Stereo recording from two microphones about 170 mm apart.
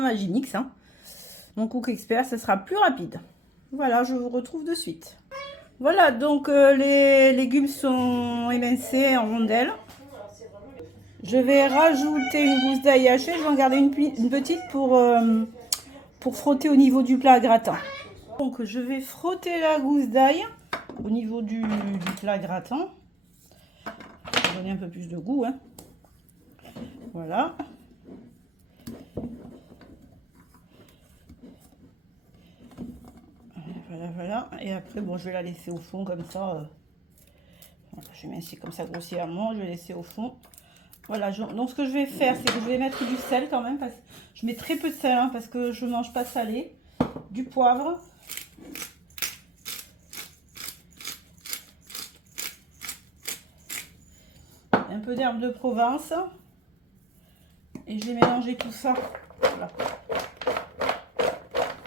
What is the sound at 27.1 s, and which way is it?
Speech, 45° right (ahead or behind).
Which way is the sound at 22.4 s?
40° right (ahead or behind).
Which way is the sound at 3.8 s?
20° left (ahead or behind).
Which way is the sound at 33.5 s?
45° right (ahead or behind).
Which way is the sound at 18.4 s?
15° left (ahead or behind).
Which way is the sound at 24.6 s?
45° right (ahead or behind).